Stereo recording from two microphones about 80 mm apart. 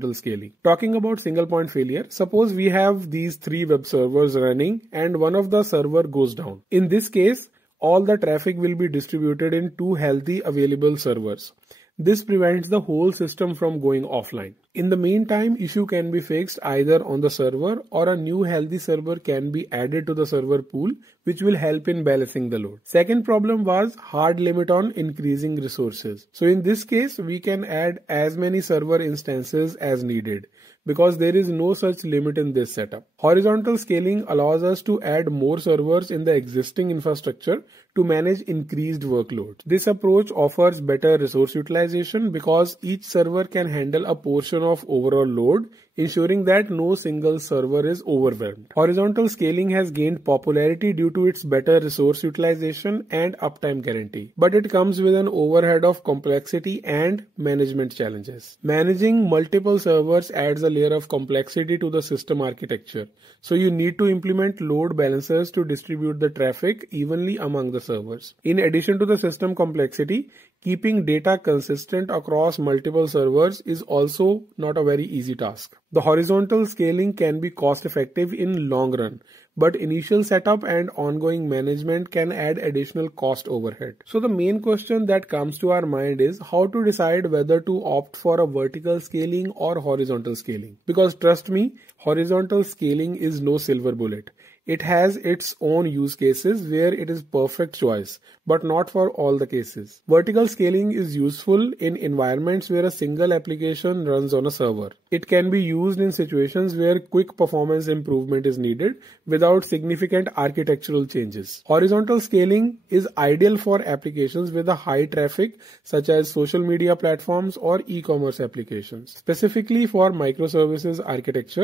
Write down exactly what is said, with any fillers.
scaling. Talking about single point failure, suppose we have these three web servers running and one of the server goes down. In this case, all the traffic will be distributed in two healthy available servers. This prevents the whole system from going offline. In the meantime, issue can be fixed either on the server or a new healthy server can be added to the server pool, which will help in balancing the load. Second problem was hard limit on increasing resources. So in this case, we can add as many server instances as needed because there is no such limit in this setup. Horizontal scaling allows us to add more servers in the existing infrastructure to manage increased workload. This approach offers better resource utilization because each server can handle a portion of overall load, ensuring that no single server is overwhelmed. Horizontal scaling has gained popularity due to its better resource utilization and uptime guarantee, but it comes with an overhead of complexity and management challenges. Managing multiple servers adds a layer of complexity to the system architecture, so you need to implement load balancers to distribute the traffic evenly among the servers. In addition to the system complexity, keeping data consistent across multiple servers is also not a very easy task. The horizontal scaling can be cost effective in long run, but initial setup and ongoing management can add additional cost overhead. So the main question that comes to our mind is how to decide whether to opt for a vertical scaling or horizontal scaling. Because trust me, horizontal scaling is no silver bullet. It has its own use cases where it is perfect choice, but not for all the cases. Vertical scaling is useful in environments where a single application runs on a server. It can be used in situations where quick performance improvement is needed without significant architectural changes. Horizontal scaling is ideal for applications with a high traffic, such as social media platforms or e-commerce applications. Specifically for microservices architecture,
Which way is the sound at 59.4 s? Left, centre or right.
Right.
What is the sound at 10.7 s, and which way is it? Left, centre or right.
A man's voice, right.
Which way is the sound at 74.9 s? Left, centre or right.
Right.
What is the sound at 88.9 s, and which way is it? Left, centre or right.
Speech, right.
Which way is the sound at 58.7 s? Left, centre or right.
Right.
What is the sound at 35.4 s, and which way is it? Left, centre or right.
Speech, right.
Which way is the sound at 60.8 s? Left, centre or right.
Right.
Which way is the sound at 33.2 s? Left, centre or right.
Right.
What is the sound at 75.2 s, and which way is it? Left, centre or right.
Speech, right.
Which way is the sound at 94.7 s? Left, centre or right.
Right.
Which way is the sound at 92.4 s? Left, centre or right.
Right.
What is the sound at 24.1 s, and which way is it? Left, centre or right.
Speech, right.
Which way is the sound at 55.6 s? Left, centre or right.
Right.